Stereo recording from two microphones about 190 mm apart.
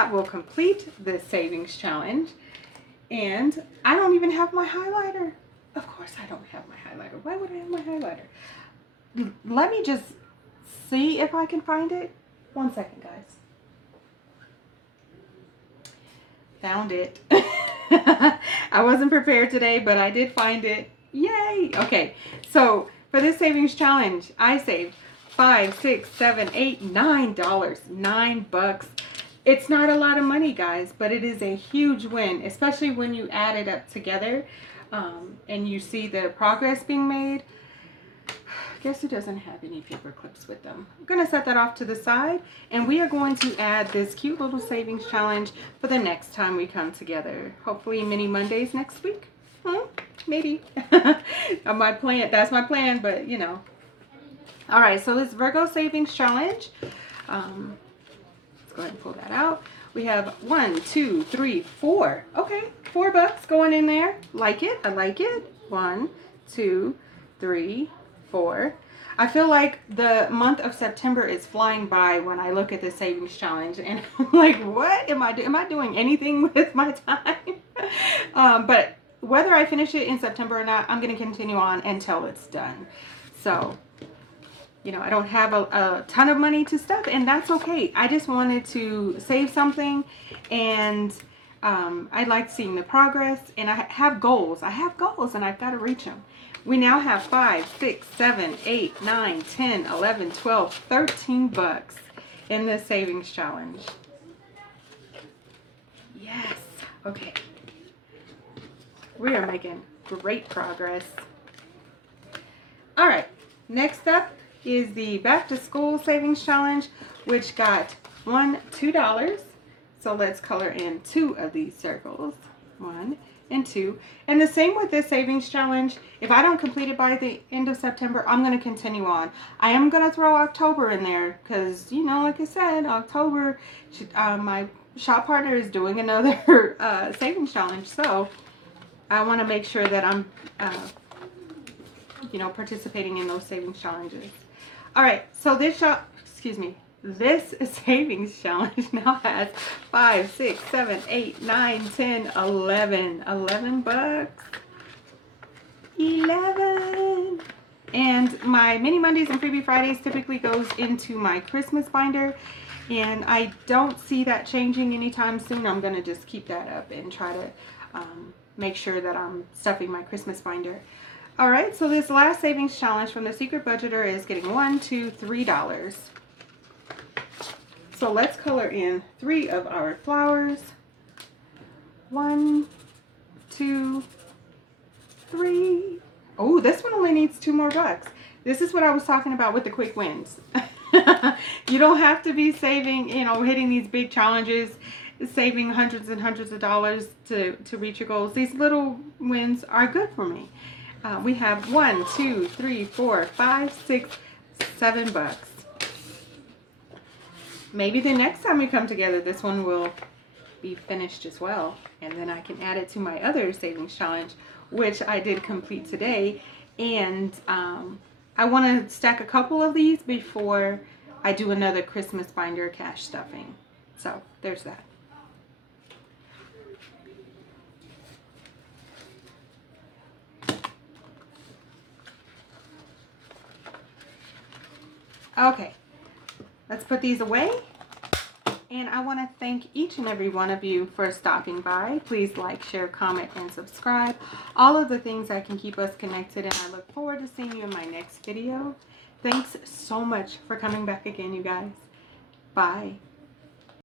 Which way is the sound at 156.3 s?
25° left (ahead or behind).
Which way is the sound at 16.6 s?
30° left (ahead or behind).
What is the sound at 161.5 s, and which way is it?
A woman's voice, 30° left (ahead or behind).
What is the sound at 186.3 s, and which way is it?
A woman's voice, 30° left (ahead or behind).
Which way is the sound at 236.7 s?
30° left (ahead or behind).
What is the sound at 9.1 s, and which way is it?
Speech, 30° left (ahead or behind).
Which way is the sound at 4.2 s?
35° left (ahead or behind).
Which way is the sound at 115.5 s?
25° left (ahead or behind).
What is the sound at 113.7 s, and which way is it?
Speech, 30° left (ahead or behind).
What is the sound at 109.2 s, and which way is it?
Speech, 30° left (ahead or behind).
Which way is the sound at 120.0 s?
30° left (ahead or behind).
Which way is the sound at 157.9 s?
30° left (ahead or behind).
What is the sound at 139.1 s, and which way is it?
Speech, 30° left (ahead or behind).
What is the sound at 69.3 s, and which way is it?
Speech, 25° left (ahead or behind).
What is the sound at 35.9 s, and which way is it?
Speech, 30° left (ahead or behind).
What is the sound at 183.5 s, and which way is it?
Speech, 25° left (ahead or behind).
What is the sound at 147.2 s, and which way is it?
Speech, 30° left (ahead or behind).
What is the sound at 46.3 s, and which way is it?
A woman's voice, 30° left (ahead or behind).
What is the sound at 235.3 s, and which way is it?
Speech, 30° left (ahead or behind).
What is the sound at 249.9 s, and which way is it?
A woman's voice, 25° left (ahead or behind).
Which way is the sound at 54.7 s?
30° left (ahead or behind).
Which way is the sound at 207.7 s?
35° left (ahead or behind).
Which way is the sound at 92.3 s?
30° left (ahead or behind).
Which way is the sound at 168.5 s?
30° left (ahead or behind).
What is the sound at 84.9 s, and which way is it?
A woman's voice, 35° left (ahead or behind).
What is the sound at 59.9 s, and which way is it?
A woman's voice, 30° left (ahead or behind).